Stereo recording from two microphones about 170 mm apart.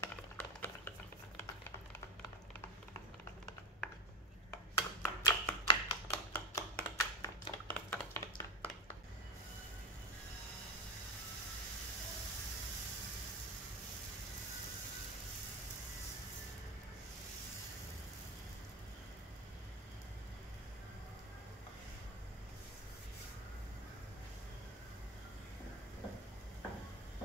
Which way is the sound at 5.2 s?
20° left (ahead or behind).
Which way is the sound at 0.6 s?
15° left (ahead or behind).